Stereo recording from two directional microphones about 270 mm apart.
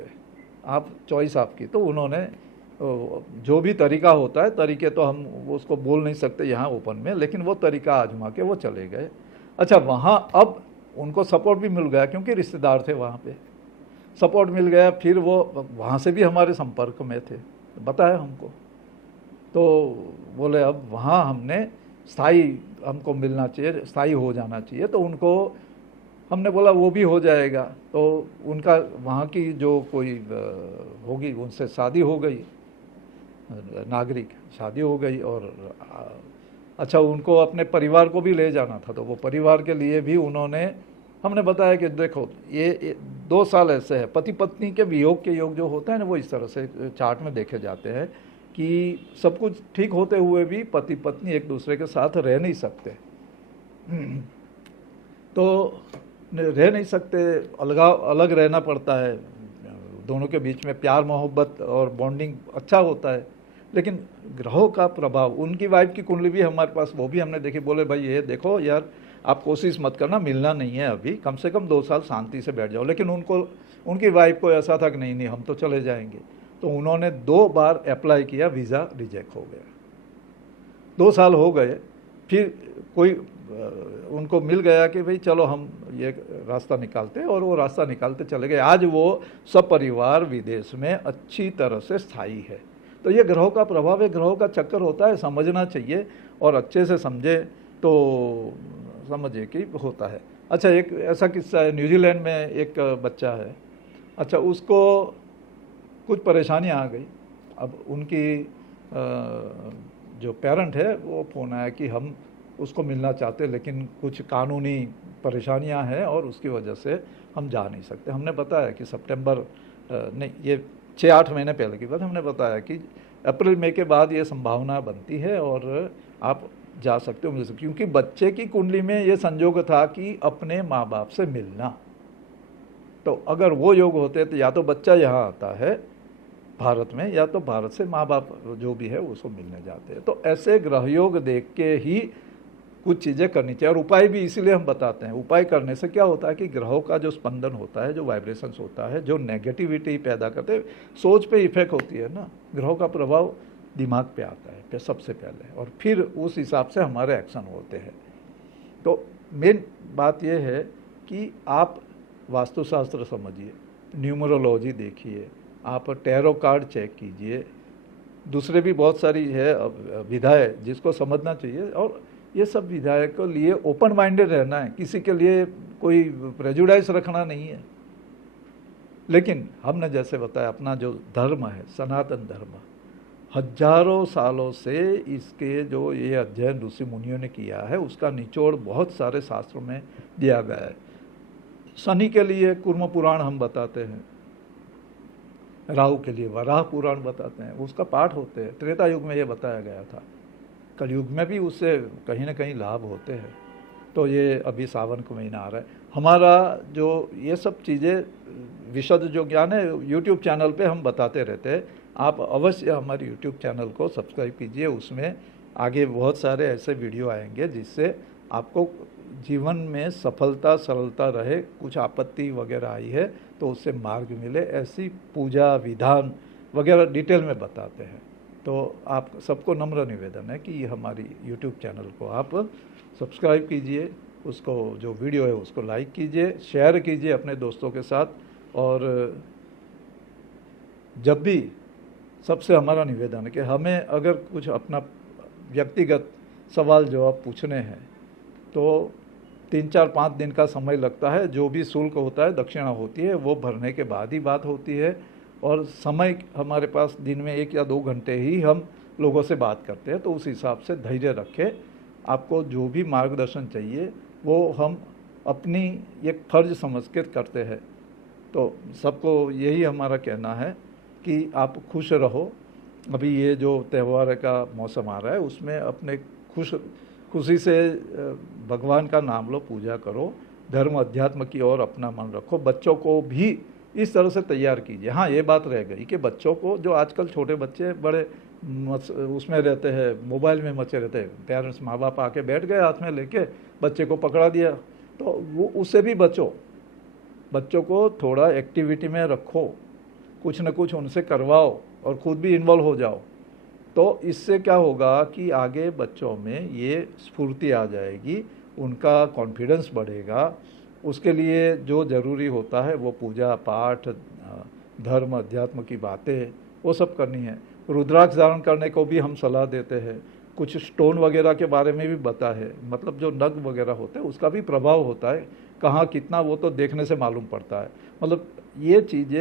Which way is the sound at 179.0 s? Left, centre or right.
Centre.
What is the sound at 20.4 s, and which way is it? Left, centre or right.
A man's voice, centre.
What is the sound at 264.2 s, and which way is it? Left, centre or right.
Speech, right.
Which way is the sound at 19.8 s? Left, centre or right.
Right.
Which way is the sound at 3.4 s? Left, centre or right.
Centre.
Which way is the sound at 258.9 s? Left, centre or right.
Centre.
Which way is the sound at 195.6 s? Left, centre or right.
Centre.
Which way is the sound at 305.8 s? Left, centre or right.
Centre.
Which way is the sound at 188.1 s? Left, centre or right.
Centre.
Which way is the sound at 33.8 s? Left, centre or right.
Centre.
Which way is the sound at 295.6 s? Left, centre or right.
Centre.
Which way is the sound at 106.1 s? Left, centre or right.
Centre.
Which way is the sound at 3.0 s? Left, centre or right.
Right.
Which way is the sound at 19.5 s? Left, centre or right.
Centre.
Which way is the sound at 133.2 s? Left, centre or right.
Centre.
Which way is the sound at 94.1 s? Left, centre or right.
Centre.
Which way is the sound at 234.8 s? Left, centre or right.
Centre.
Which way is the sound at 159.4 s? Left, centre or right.
Centre.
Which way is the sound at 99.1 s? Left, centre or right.
Centre.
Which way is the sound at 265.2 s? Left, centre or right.
Centre.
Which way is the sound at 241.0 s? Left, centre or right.
Centre.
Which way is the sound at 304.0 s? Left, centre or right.
Centre.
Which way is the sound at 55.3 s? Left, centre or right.
Centre.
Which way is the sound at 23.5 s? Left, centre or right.
Centre.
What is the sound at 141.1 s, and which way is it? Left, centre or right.
A man's voice, centre.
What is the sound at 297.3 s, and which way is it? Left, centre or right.
A man's voice, centre.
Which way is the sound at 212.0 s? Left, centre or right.
Centre.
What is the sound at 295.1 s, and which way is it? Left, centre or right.
Speech, right.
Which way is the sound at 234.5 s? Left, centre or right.
Right.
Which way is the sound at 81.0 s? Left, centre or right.
Centre.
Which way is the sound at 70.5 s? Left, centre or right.
Centre.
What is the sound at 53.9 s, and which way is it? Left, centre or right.
Speech, centre.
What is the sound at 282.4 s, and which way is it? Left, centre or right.
A man's voice, centre.